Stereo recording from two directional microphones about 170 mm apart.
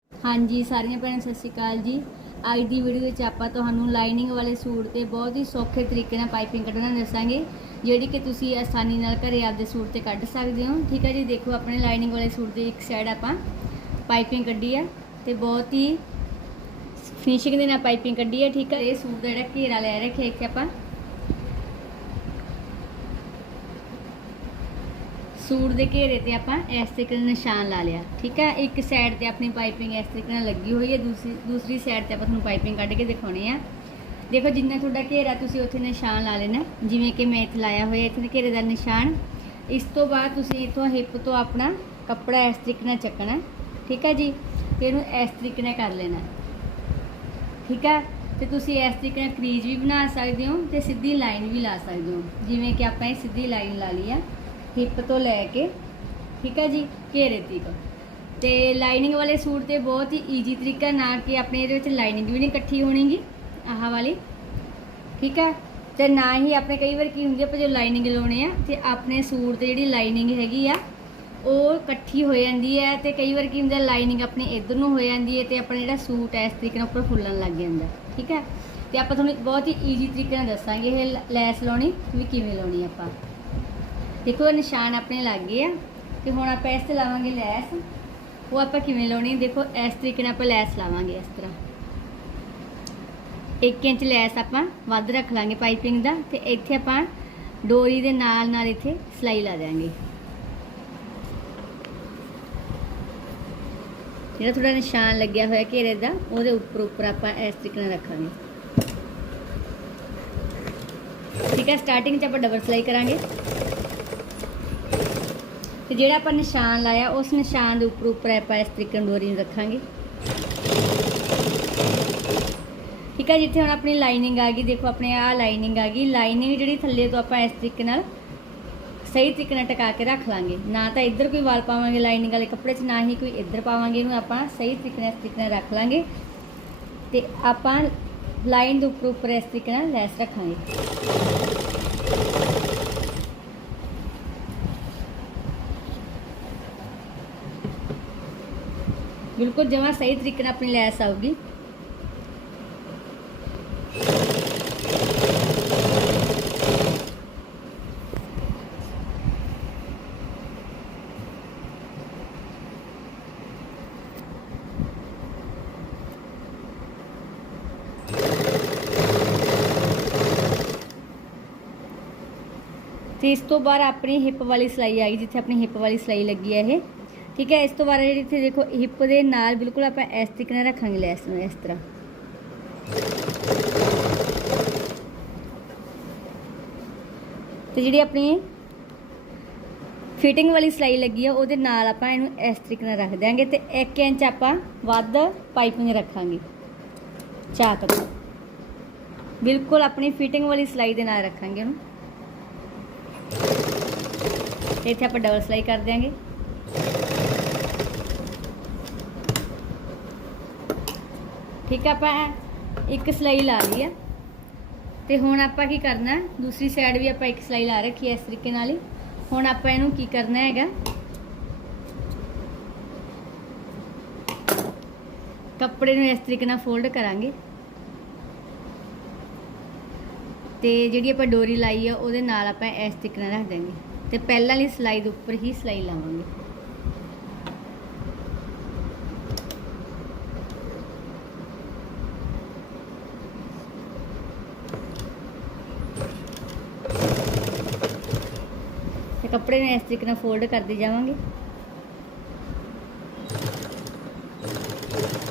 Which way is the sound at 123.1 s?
35° right (ahead or behind).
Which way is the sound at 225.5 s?
40° right (ahead or behind).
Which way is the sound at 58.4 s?
30° right (ahead or behind).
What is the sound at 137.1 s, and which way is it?
A woman's voice, 30° right (ahead or behind).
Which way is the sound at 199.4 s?
40° right (ahead or behind).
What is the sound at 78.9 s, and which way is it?
A woman's voice, 25° right (ahead or behind).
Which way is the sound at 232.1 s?
50° right (ahead or behind).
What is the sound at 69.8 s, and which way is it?
A woman's voice, 30° right (ahead or behind).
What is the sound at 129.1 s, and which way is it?
A woman's voice, 35° right (ahead or behind).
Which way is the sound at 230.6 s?
50° right (ahead or behind).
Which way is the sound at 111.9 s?
45° right (ahead or behind).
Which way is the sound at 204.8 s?
45° right (ahead or behind).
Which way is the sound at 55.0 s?
20° right (ahead or behind).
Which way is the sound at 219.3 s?
40° right (ahead or behind).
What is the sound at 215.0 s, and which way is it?
A woman's voice, 55° right (ahead or behind).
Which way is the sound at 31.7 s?
35° right (ahead or behind).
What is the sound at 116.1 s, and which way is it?
A woman's voice, 20° right (ahead or behind).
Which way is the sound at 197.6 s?
35° right (ahead or behind).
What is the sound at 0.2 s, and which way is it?
A woman's voice, 25° right (ahead or behind).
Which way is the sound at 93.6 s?
35° right (ahead or behind).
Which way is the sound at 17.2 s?
40° right (ahead or behind).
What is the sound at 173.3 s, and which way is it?
A woman's voice, 45° right (ahead or behind).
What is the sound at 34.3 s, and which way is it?
A woman's voice, 35° right (ahead or behind).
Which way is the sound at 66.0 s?
15° right (ahead or behind).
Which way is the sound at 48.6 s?
20° right (ahead or behind).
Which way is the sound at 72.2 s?
25° right (ahead or behind).